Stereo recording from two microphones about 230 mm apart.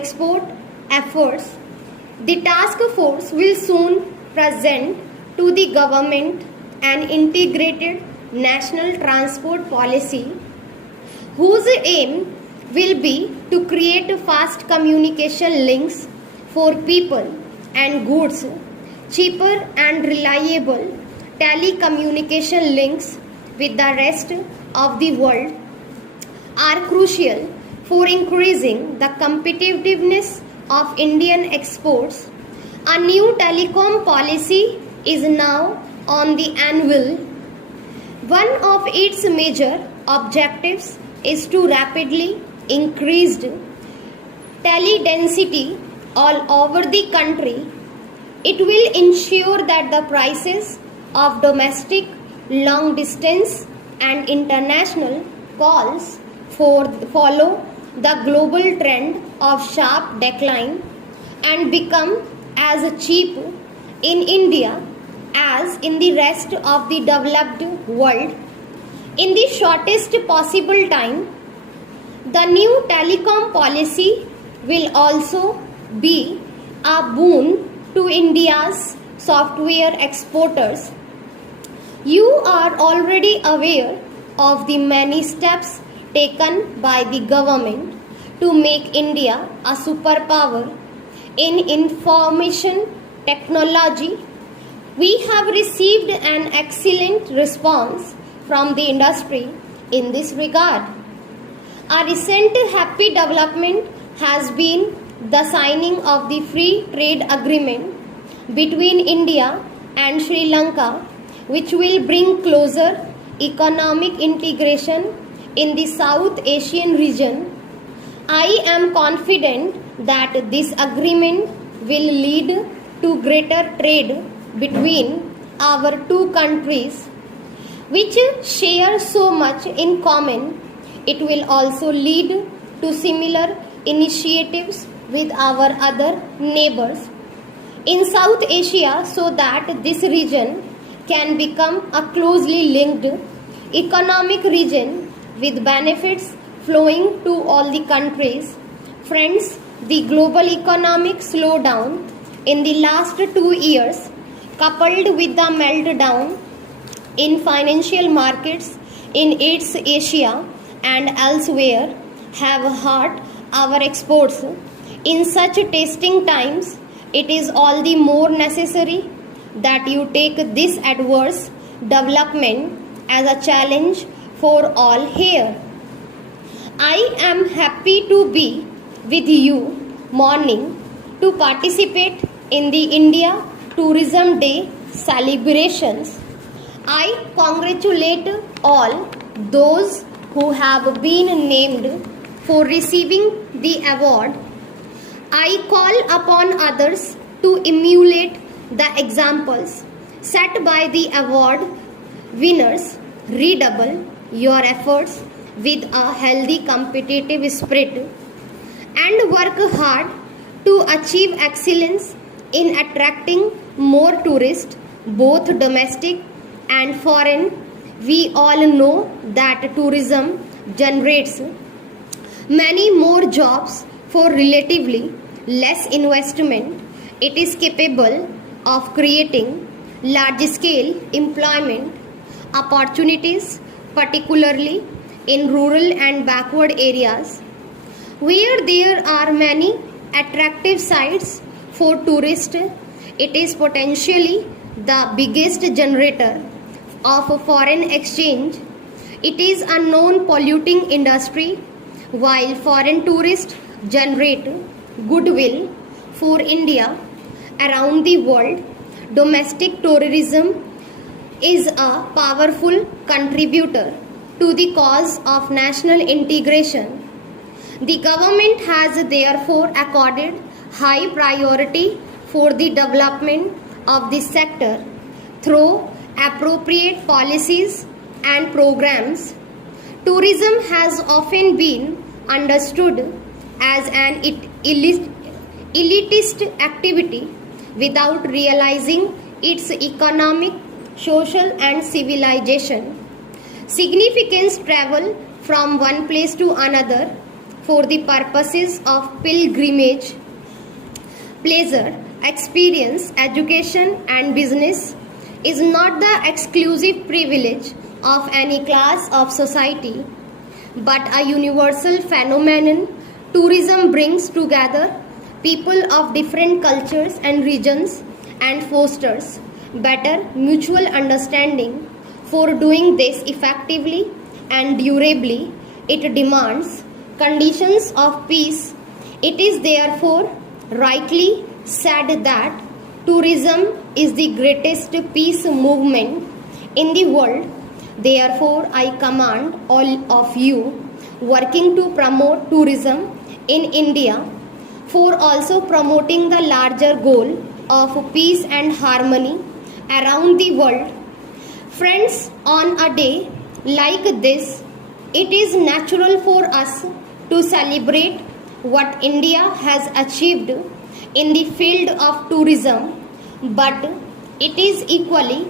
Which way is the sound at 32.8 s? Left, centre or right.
Right.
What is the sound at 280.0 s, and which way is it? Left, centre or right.
A woman's voice, right.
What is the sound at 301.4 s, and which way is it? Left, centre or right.
A woman's voice, right.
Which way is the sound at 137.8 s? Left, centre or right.
Right.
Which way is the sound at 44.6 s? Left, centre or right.
Right.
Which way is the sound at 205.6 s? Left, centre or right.
Right.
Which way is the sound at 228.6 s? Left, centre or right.
Right.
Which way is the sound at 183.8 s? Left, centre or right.
Right.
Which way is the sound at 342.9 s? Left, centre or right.
Right.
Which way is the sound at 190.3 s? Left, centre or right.
Right.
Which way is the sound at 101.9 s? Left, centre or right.
Right.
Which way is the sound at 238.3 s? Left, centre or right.
Right.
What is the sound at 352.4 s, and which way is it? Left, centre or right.
A woman's voice, right.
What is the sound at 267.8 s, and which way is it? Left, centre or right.
A woman's voice, right.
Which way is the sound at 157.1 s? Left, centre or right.
Right.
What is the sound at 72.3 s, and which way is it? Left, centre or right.
A woman's voice, right.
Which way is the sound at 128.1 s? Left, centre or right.
Right.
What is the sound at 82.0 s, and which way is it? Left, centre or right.
A woman's voice, right.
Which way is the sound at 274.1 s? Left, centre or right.
Right.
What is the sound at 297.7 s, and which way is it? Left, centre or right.
A woman's voice, right.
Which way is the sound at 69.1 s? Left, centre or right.
Right.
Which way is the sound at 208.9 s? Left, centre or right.
Right.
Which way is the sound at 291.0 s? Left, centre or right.
Right.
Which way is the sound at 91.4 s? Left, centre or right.
Right.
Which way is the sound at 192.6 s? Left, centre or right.
Right.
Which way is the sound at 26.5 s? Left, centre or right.
Right.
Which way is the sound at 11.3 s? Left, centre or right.
Right.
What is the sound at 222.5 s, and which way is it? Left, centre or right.
A woman's voice, right.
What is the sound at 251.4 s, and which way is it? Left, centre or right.
A woman's voice, right.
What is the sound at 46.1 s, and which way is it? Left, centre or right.
A woman's voice, right.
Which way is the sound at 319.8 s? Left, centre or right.
Right.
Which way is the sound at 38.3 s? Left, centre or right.
Right.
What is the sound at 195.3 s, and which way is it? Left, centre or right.
A woman's voice, right.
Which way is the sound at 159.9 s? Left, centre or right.
Right.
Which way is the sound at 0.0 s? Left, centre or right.
Right.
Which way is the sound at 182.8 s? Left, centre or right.
Right.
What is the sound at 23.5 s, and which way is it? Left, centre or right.
A woman's voice, right.